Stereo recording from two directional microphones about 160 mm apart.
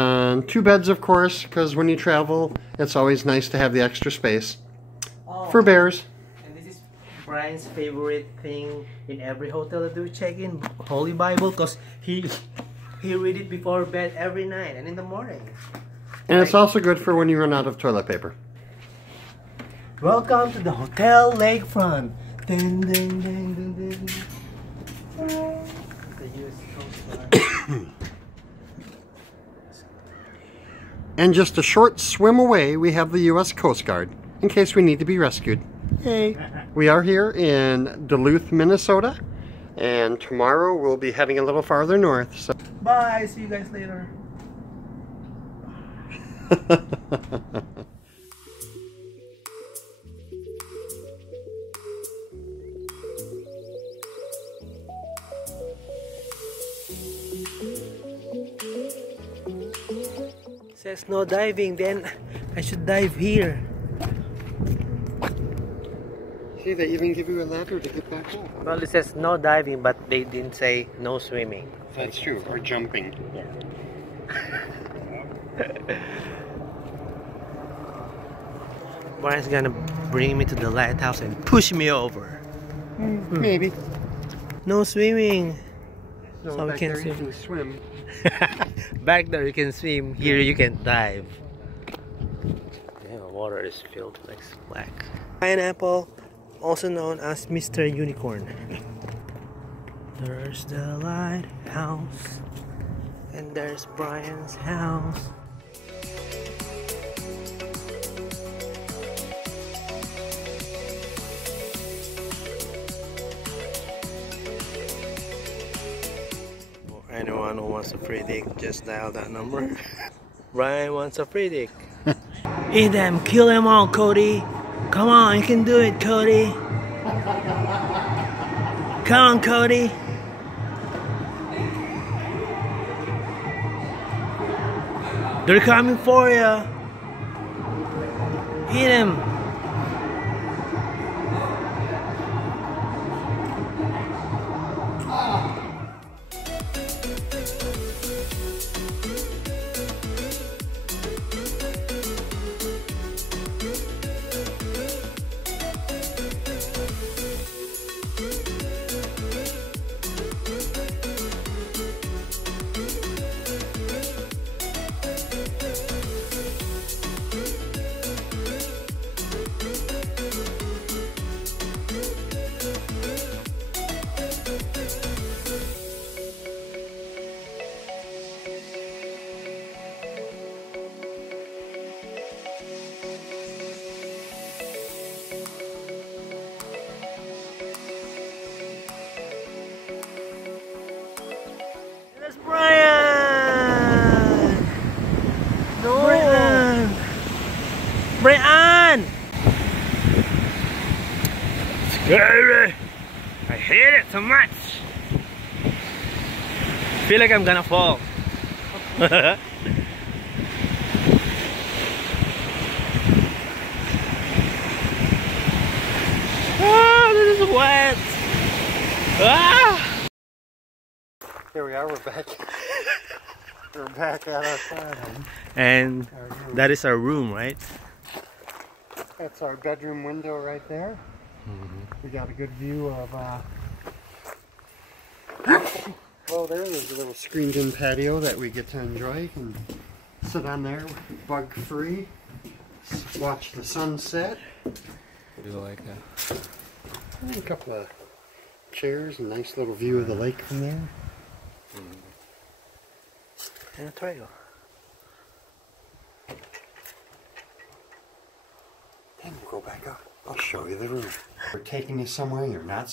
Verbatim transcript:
And two beds, of course, because when you travel, it's always nice to have the extra space oh, for bears. And this is Brian's favorite thing in every hotel that we check in, Holy Bible, because he he read it before bed every night and in the morning. And right. It's also good for when you run out of toilet paper. Welcome to the Hotel Lakefront. Ding, ding, ding, ding, ding. The U S Coast Guard. And just a short swim away, we have the U S Coast Guard, in case we need to be rescued. Hey! We are here in Duluth, Minnesota, and tomorrow we'll be heading a little farther north. So. Bye! See you guys later. Says no diving, then I should dive here. See, they even give you a ladder to get back up. Well, it says no diving, but they didn't say no swimming. That's true, or jumping. Yeah. Brian's gonna bring me to the lighthouse and push me over. Mm, hmm. Maybe. No swimming. No, so we can't swim. You can swim. Back there you can swim, here you can dive. Yeah, water is filled like black. Pineapple, also known as Mister Unicorn. There's the lighthouse, and there's Brian's house. Anyone who wants a free dick, just dial that number. Brian wants a free dick. Eat them, kill them all, Cody. Come on, you can do it, Cody. Come on, Cody. They're coming for you. Eat them. Brian! Scary! I hate it so much! I feel like I'm gonna fall. Ah, this is wet! Ah! Here we are, we're back. We're back at our farm. And our that is our room, right? That's our bedroom window right there. Mm-hmm. We got a good view of, uh... well, there, there's a little screened-in patio that we get to enjoy. You can sit on there, bug-free, watch the sunset. What do you like that? And a couple of chairs, a nice little view of the lake from there. Mm-hmm. And a trail. Then we'll go back up. I'll show you the room. We're taking you somewhere you're not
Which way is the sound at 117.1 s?
5° left (ahead or behind).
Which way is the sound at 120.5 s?
Centre (ahead or behind).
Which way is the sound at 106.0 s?
Centre (ahead or behind).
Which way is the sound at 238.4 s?
30° right (ahead or behind).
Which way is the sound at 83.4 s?
60° left (ahead or behind).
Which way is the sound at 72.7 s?
90° left.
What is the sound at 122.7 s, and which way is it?
Speech, centre (ahead or behind).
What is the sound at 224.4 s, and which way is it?
Speech, centre (ahead or behind).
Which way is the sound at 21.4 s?
30° left (ahead or behind).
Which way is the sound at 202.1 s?
5° right (ahead or behind).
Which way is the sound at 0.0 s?
10° right (ahead or behind).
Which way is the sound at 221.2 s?
10° right (ahead or behind).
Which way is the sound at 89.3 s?
5° left (ahead or behind).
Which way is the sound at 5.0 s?
5° right (ahead or behind).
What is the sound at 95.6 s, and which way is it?
Speech, centre (ahead or behind).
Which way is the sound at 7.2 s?
10° right (ahead or behind).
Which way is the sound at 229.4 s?
50° left (ahead or behind).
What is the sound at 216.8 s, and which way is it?
Boat, 5° left (ahead or behind).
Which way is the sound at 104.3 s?
10° right (ahead or behind).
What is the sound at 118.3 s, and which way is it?
Speech, 5° left (ahead or behind).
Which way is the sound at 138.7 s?
Centre (ahead or behind).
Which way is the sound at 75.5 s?
Centre (ahead or behind).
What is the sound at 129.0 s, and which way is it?
Speech, centre (ahead or behind).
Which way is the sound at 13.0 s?
10° right (ahead or behind).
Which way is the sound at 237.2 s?
85° right.